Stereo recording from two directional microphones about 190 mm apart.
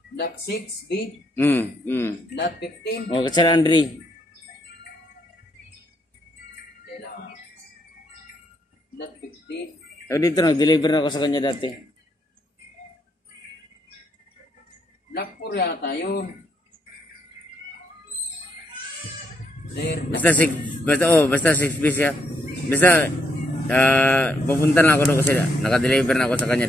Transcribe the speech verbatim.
Lot six B. Mm, mm. Lot fifteen. Oh, Sir Andre. Lot fifteen. Oh, dito nag-deliver na ako sa kanya dati. Block four yata yun. There, basta six, basta oh, basta six piece ya. Basta uh, pupunta na ako doon kasi naka-deliver na ako sa kanya.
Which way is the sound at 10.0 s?
15° left (ahead or behind).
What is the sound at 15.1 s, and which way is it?
Speech, 55° left (ahead or behind).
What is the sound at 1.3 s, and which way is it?
Speech, 10° left (ahead or behind).